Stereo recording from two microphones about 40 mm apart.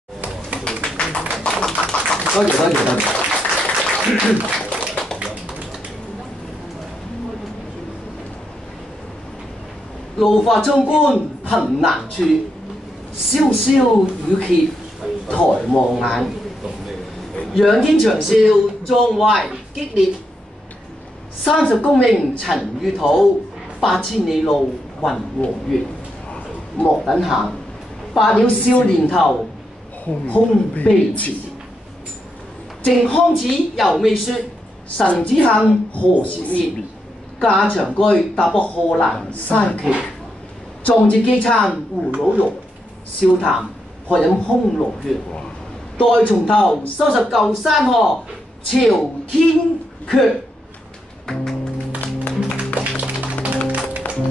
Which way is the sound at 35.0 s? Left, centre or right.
Left.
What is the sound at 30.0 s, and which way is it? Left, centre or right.
Speech, left.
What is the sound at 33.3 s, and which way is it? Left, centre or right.
Speech, centre.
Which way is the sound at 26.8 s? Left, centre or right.
Left.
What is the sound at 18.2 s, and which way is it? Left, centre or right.
Speech, centre.